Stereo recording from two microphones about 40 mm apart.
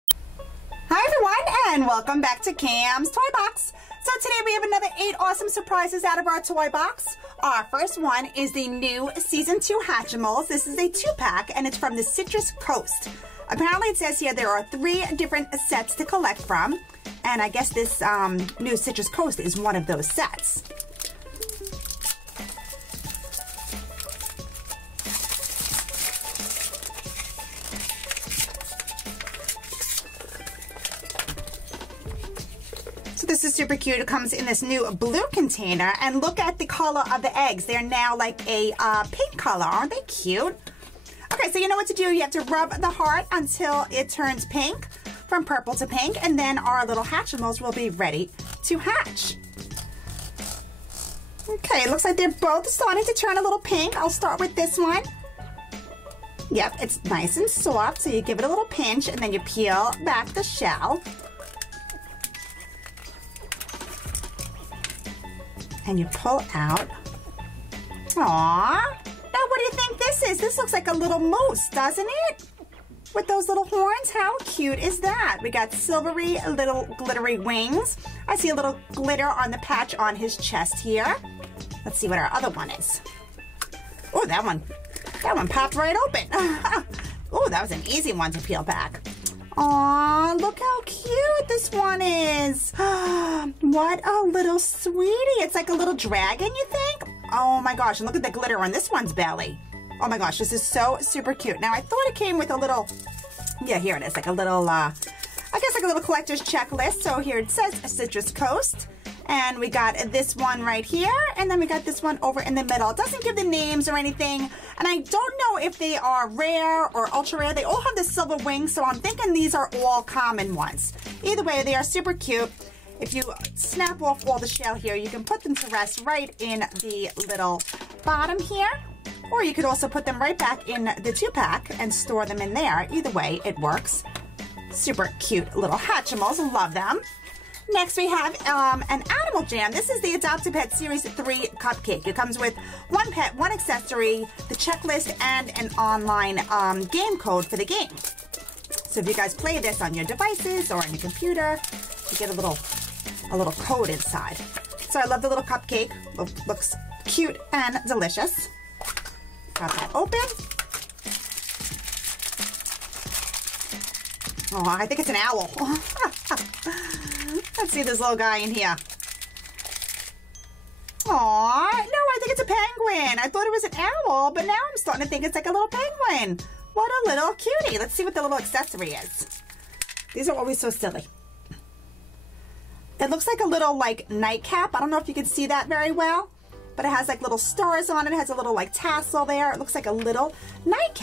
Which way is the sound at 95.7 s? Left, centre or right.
Centre.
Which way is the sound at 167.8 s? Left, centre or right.
Left.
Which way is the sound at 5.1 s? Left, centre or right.
Centre.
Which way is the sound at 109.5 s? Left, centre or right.
Centre.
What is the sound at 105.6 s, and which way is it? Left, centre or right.
A child's voice, centre.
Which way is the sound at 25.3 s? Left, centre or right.
Left.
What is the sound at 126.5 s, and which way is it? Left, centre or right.
Speech, left.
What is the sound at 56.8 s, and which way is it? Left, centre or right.
Speech, centre.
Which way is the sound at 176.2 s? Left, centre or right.
Centre.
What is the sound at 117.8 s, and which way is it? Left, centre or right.
Speech, centre.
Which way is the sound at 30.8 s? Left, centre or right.
Left.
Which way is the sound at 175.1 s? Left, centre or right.
Left.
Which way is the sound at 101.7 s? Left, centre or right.
Right.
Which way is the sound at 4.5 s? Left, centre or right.
Centre.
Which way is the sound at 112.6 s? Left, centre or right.
Left.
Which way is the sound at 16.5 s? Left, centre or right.
Centre.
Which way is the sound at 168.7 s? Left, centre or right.
Left.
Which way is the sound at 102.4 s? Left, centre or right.
Centre.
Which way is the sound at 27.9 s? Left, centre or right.
Left.